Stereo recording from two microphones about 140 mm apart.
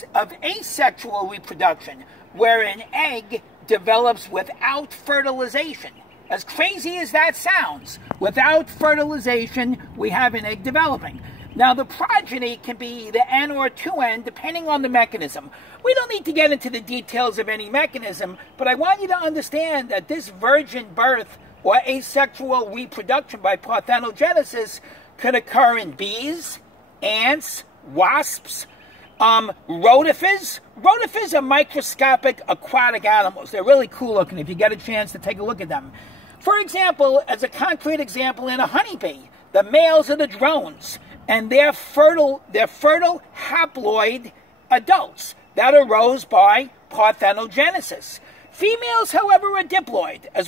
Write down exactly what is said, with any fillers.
of asexual reproduction, where an egg develops without fertilization. As crazy as that sounds, without fertilization, we have an egg developing. Now, the progeny can be either N or two N, depending on the mechanism. We don't need to get into the details of any mechanism, but I want you to understand that this virgin birth or asexual reproduction by parthenogenesis could occur in bees, ants, wasps, um, rotifers. Rotifers are microscopic aquatic animals. They're really cool looking if you get a chance to take a look at them. For example, as a concrete example, in a honeybee, the males are the drones, and they're fertile, they're fertile haploid adults that arose by parthenogenesis. Females, however, are diploid, as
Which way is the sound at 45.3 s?
50° left (ahead or behind).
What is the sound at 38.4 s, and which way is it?
A man's voice, 45° left (ahead or behind).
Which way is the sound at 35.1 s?
15° left (ahead or behind).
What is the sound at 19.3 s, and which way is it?
Speech, 15° left (ahead or behind).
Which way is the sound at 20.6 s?
50° left (ahead or behind).